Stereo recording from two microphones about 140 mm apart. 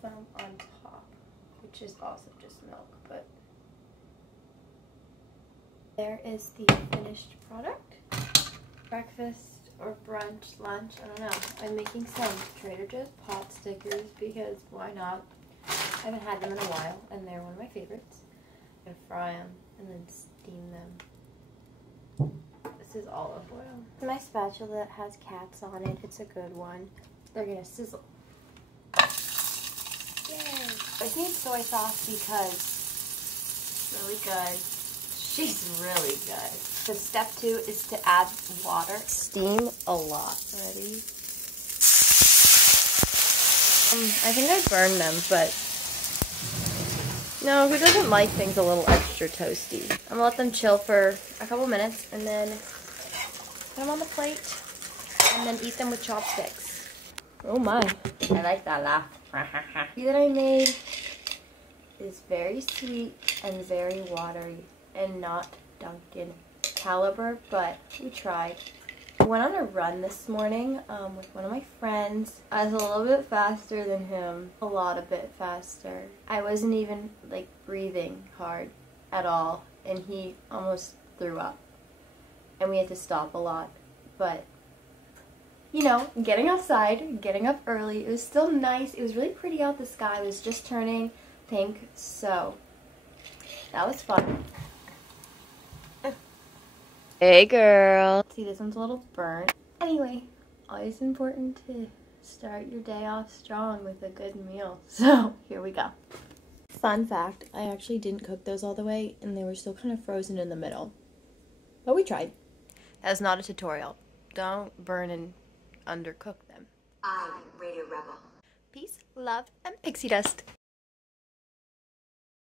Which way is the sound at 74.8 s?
30° right (ahead or behind).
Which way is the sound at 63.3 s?
20° right (ahead or behind).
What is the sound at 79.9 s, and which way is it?
A woman's voice, 5° right (ahead or behind).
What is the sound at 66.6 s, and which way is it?
Speech, 15° right (ahead or behind).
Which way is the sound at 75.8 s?
15° right (ahead or behind).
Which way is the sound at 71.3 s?
10° right (ahead or behind).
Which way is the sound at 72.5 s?
20° right (ahead or behind).